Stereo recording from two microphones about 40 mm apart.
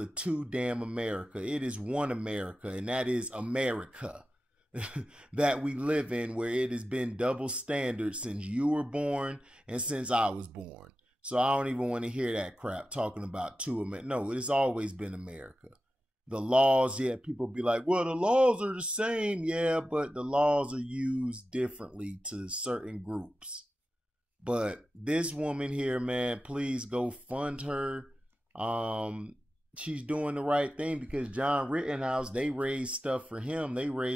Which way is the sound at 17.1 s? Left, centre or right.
Right.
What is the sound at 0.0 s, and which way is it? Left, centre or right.
Speech, right.